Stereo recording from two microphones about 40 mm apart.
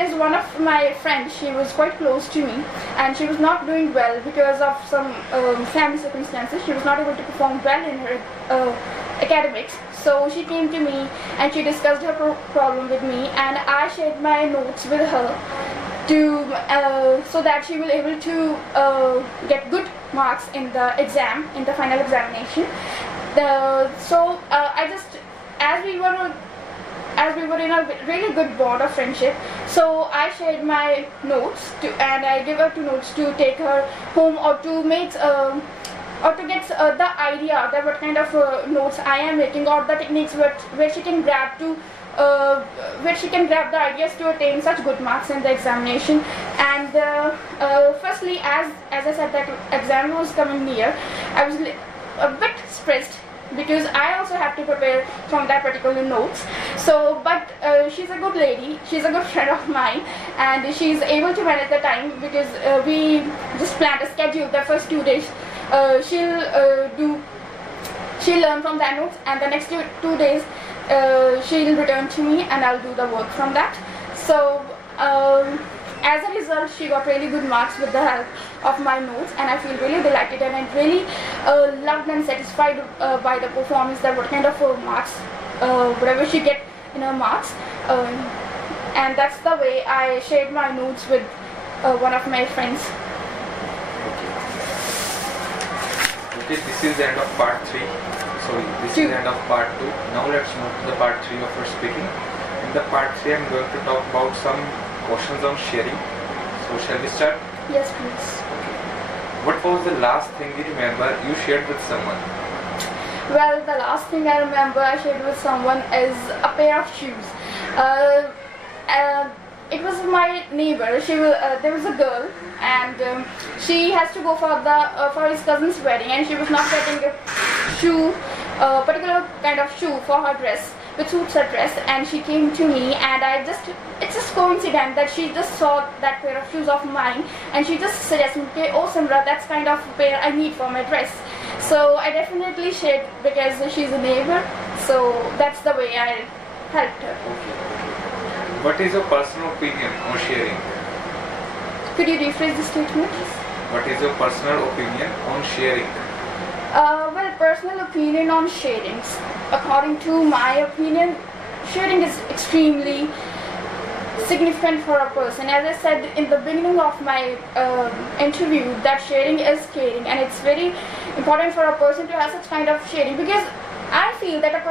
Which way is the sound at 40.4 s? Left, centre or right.
Centre.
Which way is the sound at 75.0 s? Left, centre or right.
Centre.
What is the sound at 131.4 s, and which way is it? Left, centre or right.
A woman's voice, centre.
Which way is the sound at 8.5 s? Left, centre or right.
Centre.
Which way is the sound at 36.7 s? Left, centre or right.
Centre.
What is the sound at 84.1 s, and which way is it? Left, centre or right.
A woman's voice, centre.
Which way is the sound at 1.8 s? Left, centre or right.
Centre.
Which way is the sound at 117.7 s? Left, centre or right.
Centre.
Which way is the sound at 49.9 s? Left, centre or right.
Centre.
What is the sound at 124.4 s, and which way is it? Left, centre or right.
A woman's voice, centre.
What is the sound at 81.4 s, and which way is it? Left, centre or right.
A woman's voice, centre.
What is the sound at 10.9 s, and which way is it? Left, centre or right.
A woman's voice, centre.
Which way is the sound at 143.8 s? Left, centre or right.
Centre.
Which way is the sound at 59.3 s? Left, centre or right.
Centre.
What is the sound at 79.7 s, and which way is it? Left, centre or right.
A woman's voice, centre.